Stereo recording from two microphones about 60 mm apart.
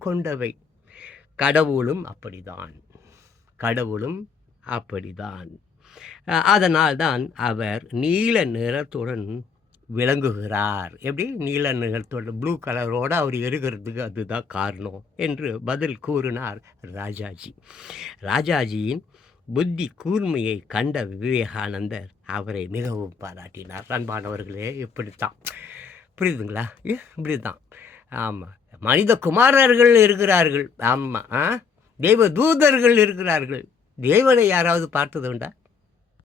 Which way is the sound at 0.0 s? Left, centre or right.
Right.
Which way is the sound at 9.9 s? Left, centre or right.
Right.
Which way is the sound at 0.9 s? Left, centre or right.
Right.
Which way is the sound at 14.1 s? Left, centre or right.
Right.